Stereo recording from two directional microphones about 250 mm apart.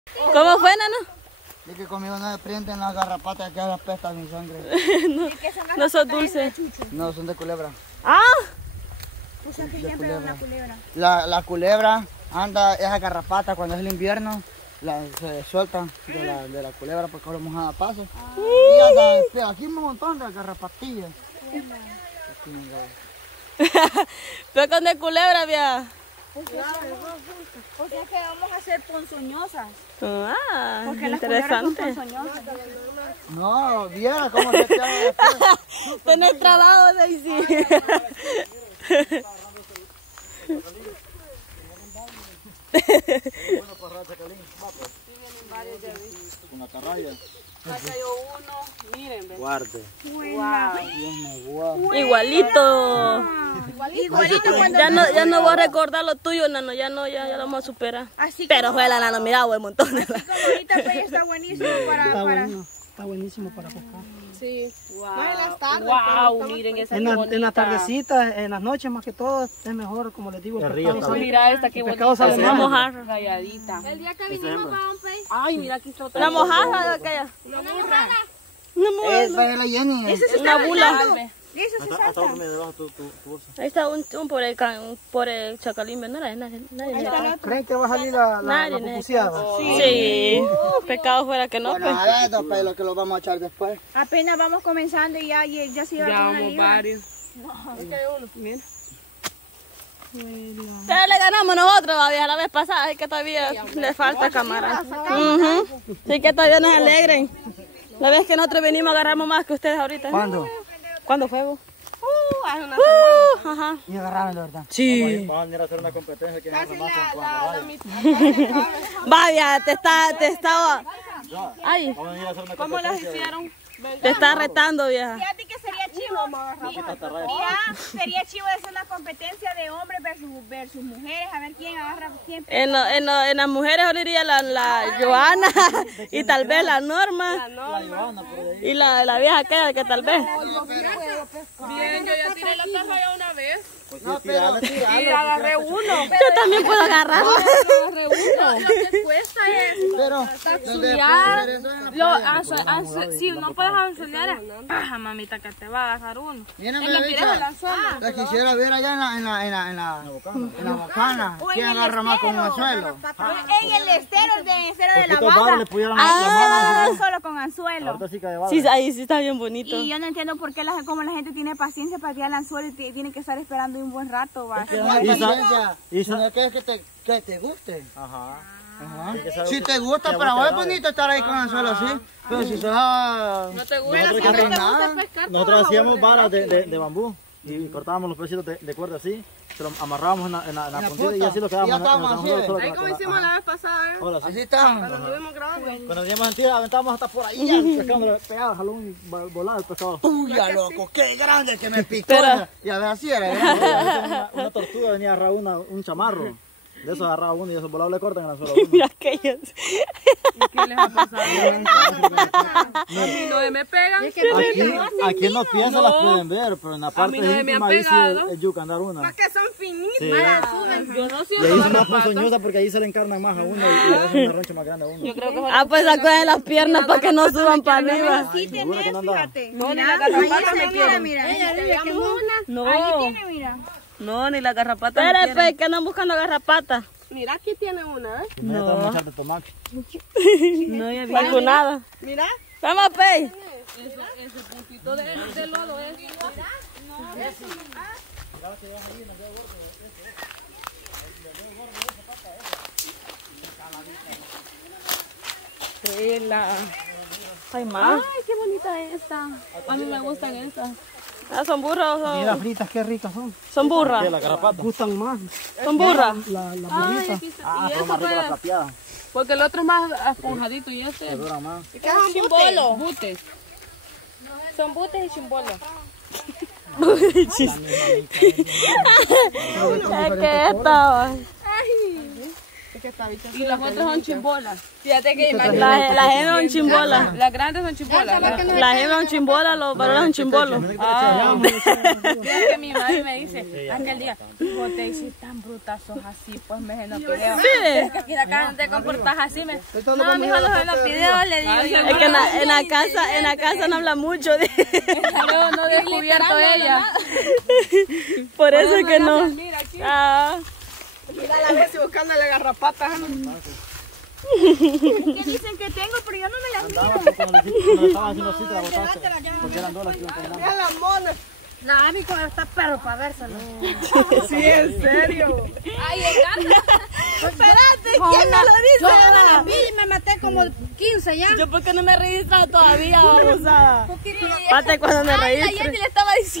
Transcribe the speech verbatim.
¿Cómo fue, Nano? De que conmigo no prenden las garrapatas que apestan mi sangre. no, no son dulces. No, son de culebra. Ah. O sea que siempre es una culebra. La, la culebra anda, esa garrapata cuando es el invierno, la, se sueltan de la, de la culebra porque ahora mojada a paso. Ah. Y anda, este, aquí un montón de garrapatillas. Pero con de culebra, vea. O sea, o sea que vamos a ser ponzoñosas. Ah, porque interesante. Las ponzoñosas. No, viera cómo se queda. Tenés trabajo, Daisy. Una carraya. Acá cayó uno, miren, ven. Guarde. Wow. Igualito. Igualito. Igualito cuando ya no, ya no voy a recordar lo tuyo, Nano, ya no, ya, ya lo vamos a superar. Así pero fue la Nano, mira, un montón. Así como ahorita pues está buenísimo para... Está, para... Bueno, está buenísimo para pescar. Sí. Wow. No en las tardes. Wow, miren esa en, la, en las tardecitas, en las noches más que todo, es mejor, como les digo, el, el pescado sale. Mira esta que bonita. Sale una mojarra rayadita. El día que vinimos va un pez. Ay, mira aquí está otra. Una mojarra de aquella. Una mojarra. Una mojarra. Es para la Jenny. Esa es una bula. Eso se salta. Ahí está un, un por el can, por el chacalín, no era nadie, nadie. ¿Creen que va a salir la, la, la pupuseada? Sí. Sí. Uh, pecado fuera que no. Bueno, pues. A ver, dos pelos que los vamos a echar después. Apenas vamos comenzando y ya, ya, ya se iba a ya vamos varios. No, es que hay uno. Mira. Bueno. Pero le ganamos nosotros, a la vez pasada, así que todavía sí, le falta cámara. Uh-huh. Así que todavía nos alegren. La vez que nosotros venimos agarramos más que ustedes ahorita. ¿Cuándo? ¿Cuándo fue vos? Uh, hace una uh, semana. Y agarraron, de verdad. Sí. Vamos a venir a hacer una competencia. ¿Quién hace más con cuatro? Vaya, te está, te estaba... Ay. ¿Cómo las hicieron? Te está retando, vieja. Fíjate que sería chivo. Ya, sería chivo hacer una competencia de hombres versus, versus mujeres, a ver quién agarra siempre. En, lo, en, lo, en las mujeres ahora iría la, la ah, Joana y tal vez la Norma. La Norma. Y la, la vieja aquella que tal vez. Bien, yo ya tiré la taja ya una vez. Pues no, pero sí, agarré uno. Yo también puedo agarrarla. Agarré uno. Lo que cuesta es pero, estudiar. Lo, hace, hace, si no puedes auxiliar, ajá, mamita, que te va a agarrar uno. Mírame, en la piedra de la zona. La quisiera ver allá en la, en la, en la, en la, en la bocana. ¿Quién agarra más con anzuelo? En el estero, el de estero de la vaca. Ah, solo con anzuelo. Sí, ahí sí está bien bonito. Y yo no entiendo por qué la, como la gente tiene paciencia para tirar el anzuelo y tiene que estar esperando un buen rato. Va. Es que no hay paciencia, y no es que te, que te guste. Ajá. Ajá. Si te gusta, te pero es bonito estar ahí con el suelo así. Pero si se va... No te gusta, nosotros, si no te gusta pescar, nosotros hacíamos varas de, de, de bambú y cortábamos los pesitos de, de cuerda así. Se lo amarrábamos en la, en la, en la, la puntita y así lo quedábamos. Ahí como hicimos la vez pasada, ¿eh? Ahora, así estamos. Cuando estuvimos grabando. Cuando teníamos mentira, aventábamos hasta por ahí, pescándole, pegaba, jalón y volaba el pescador. ¡Puya, loco! ¡Qué grande el que me picó! Y a ver, así era grande. Una, una tortuga venía a agarrar una, un chamarro. De eso agarraba uno y esos volados le cortan en la suela. Mira aquellos. ¿Y qué les ha pasado? A mí no me pegan. Aquí, aquí en los pies no. se las pueden ver, pero en la parte de íntima ahí sí es yuca andar una. Porque son finitas. Sí. Yo no siento. Le dicen más ponzoñosa porque ahí se le encarnan más a uno y le hacen una rancha más grande a uno. Yo creo que ah, pues sacuden las piernas para que no suban para arriba. Sí tienes, fíjate. No, ni la garrapata me quiere. Mira, ella dice que una. No. Ahí tiene, mira. No, ni la garrapata. Espera, pues, que andan buscando garrapata. Mira, aquí tiene una, ¿eh? No. No, ya vi. Vacunada. Mira. Vamos, Pei. Ese, ese puntito de, de lodo es. Mira. No, eso no. Ah. Sí, la... Hay más. Ay, qué bonita esta. A mí me gustan estas. Ah, son burras. Son... Mira, fritas, qué ricas son. Son burras. Sí, la garrapata. Gustan más. Son burras. La, la burrita. Ay, ah, pero más rica la plateada. Porque el otro es más esponjadito y este. Se dura más. ¿Qué son chimbolo? Butes. Son butes y chimbolo. Es que estaba. Y las otras son chimbolas. Fíjate que las la gemas son chimbolas. Las grandes son chimbolas. Las gemas son chimbolas, los varones son chimbolos. Ah. Fíjate que mi madre me dice aquel día, vos te hiciste tan brutazos así, pues me en los videos. Sí. Es que aquí en la casa te comportas así. Me... No, mijo, los en los videos le digo. Es que en la, en la casa en la casa no habla mucho. No, no descubierto ella. Por eso es que no. Ah. Mira la vez buscando la garrapata. Es que dicen que tengo, pero yo no me las miro. Cuando estaban haciendo así te la botaste. Porque eran dos las que iban caminando. Mira las monas. No, a mí como está perro para vérselo. Sí, en serio. Ay, encanta. Espérate, ¿quién me lo dice? Yo me las vi y me maté como quince ya. Yo porque no me he registrado todavía, babosada. Pate cuando me registré. Ay, la Jenny le estaba diciendo.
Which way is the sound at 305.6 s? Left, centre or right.
Centre.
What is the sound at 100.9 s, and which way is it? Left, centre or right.
A woman's voice, centre.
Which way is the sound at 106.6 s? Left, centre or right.
Left.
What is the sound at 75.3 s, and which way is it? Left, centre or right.
Speech, centre.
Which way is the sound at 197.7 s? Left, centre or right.
Left.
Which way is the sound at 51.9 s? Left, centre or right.
Centre.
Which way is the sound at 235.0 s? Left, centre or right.
Centre.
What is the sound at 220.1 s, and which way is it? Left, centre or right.
Speech, left.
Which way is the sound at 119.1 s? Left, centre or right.
Centre.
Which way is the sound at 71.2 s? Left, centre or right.
Left.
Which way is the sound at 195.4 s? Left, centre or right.
Centre.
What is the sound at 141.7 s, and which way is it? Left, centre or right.
Speech, right.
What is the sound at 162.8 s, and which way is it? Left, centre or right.
Speech, left.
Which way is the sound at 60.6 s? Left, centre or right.
Left.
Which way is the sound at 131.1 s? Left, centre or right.
Centre.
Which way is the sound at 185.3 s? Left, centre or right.
Left.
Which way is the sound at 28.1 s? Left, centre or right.
Left.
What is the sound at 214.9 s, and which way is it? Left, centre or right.
Speech, centre.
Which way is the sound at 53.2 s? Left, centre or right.
Left.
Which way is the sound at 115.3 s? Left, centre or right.
Left.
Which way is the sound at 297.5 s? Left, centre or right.
Centre.